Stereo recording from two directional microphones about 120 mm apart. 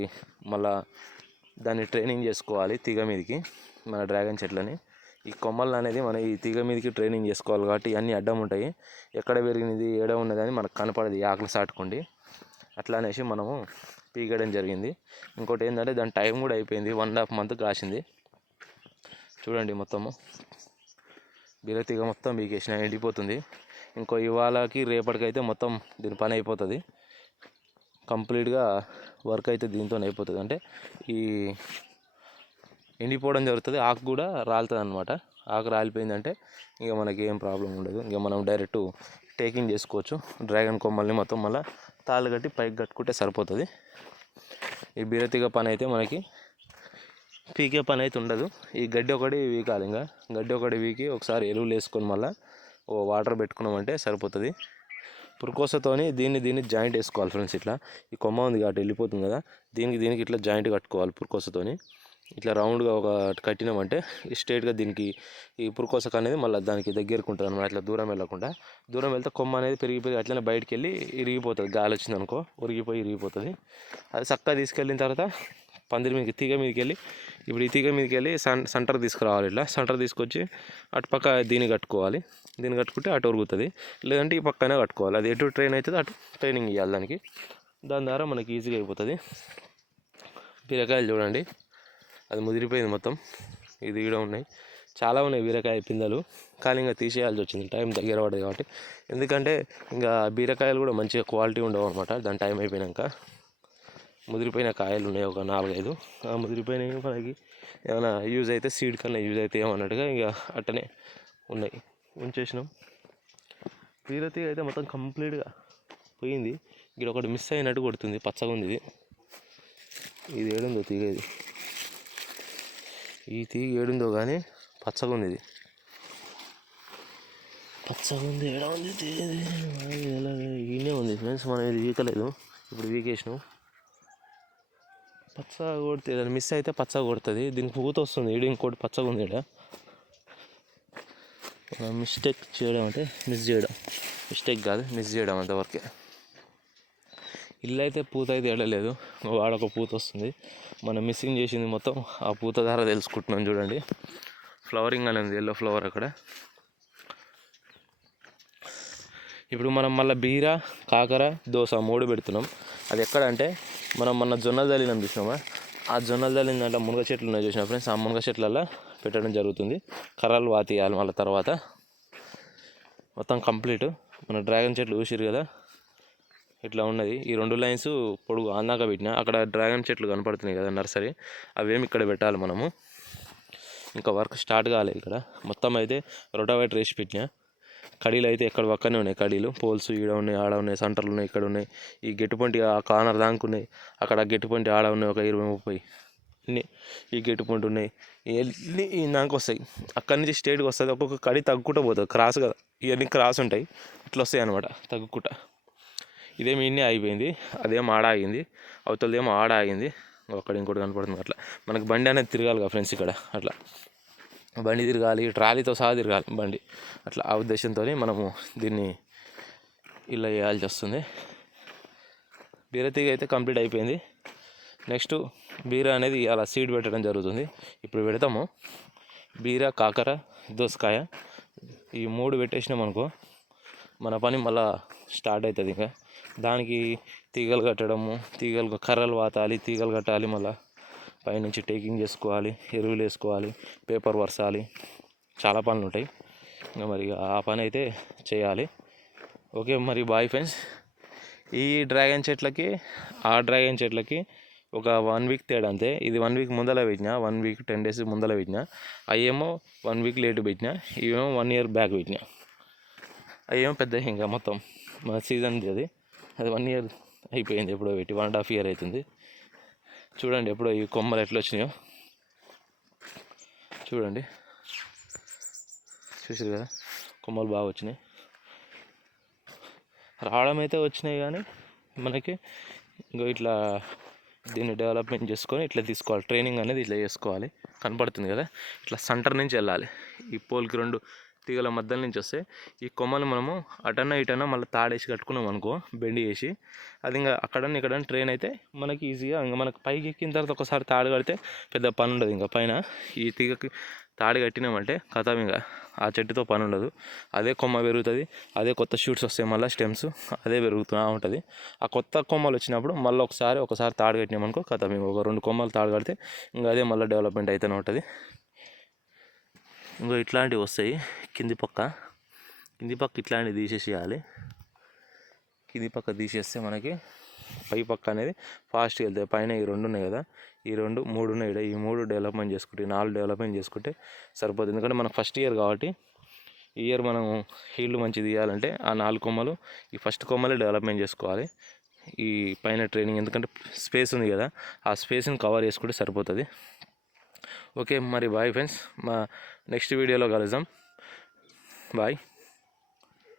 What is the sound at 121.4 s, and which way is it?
Crumpling, 90° right.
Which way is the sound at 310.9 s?
40° right (ahead or behind).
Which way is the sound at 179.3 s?
25° right (ahead or behind).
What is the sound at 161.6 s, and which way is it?
Speech, 55° right (ahead or behind).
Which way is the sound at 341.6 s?
40° right (ahead or behind).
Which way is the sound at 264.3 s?
85° right.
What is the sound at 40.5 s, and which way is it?
Speech, 25° right (ahead or behind).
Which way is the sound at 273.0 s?
15° right (ahead or behind).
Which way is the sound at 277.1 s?
55° right (ahead or behind).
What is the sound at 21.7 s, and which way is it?
Speech, 30° right (ahead or behind).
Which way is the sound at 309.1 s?
40° right (ahead or behind).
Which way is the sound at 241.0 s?
60° right (ahead or behind).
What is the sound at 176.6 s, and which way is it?
Speech, 55° right (ahead or behind).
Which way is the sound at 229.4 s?
45° right (ahead or behind).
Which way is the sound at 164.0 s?
45° right (ahead or behind).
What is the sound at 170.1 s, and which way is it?
Speech, 85° right.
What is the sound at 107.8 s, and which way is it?
Speech, 30° right (ahead or behind).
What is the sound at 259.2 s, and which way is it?
Speech, 45° right (ahead or behind).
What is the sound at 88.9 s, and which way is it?
Speech, 45° right (ahead or behind).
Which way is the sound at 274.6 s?
55° right (ahead or behind).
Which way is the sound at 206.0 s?
60° right (ahead or behind).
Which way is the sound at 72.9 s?
55° right (ahead or behind).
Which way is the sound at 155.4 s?
35° right (ahead or behind).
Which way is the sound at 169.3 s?
60° right (ahead or behind).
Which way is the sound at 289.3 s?
15° right (ahead or behind).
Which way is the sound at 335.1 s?
40° right (ahead or behind).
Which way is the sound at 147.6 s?
60° right (ahead or behind).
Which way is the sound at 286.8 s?
35° right (ahead or behind).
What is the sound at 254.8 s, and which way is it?
Speech, 35° right (ahead or behind).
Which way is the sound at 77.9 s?
30° right (ahead or behind).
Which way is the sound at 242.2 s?
75° right (ahead or behind).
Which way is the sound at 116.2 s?
75° right (ahead or behind).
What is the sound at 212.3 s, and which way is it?
Speech, 55° right (ahead or behind).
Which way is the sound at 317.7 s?
10° right (ahead or behind).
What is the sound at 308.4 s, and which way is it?
Speech, 75° right (ahead or behind).